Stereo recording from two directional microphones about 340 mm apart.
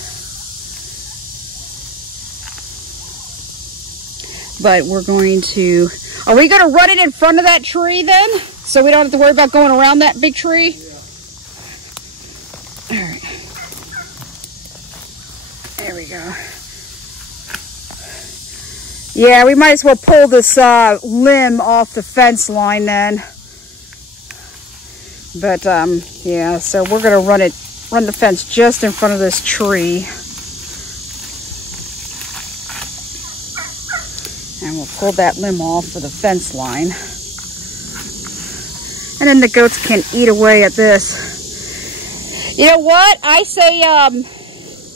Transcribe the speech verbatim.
But we're going to, are we going to run it in front of that tree then? So we don't have to worry about going around that big tree? Yeah. All right. There we go. Yeah, we might as well pull this uh, limb off the fence line then. But, um, yeah, so we're going to run it, run the fence just in front of this tree. And we'll pull that limb off for the fence line. And then the goats can eat away at this. You know what? I say, um,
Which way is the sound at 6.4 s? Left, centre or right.
Centre.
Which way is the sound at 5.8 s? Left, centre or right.
Centre.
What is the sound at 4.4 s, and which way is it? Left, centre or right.
Cricket, centre.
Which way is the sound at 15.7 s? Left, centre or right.
Centre.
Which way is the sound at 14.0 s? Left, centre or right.
Right.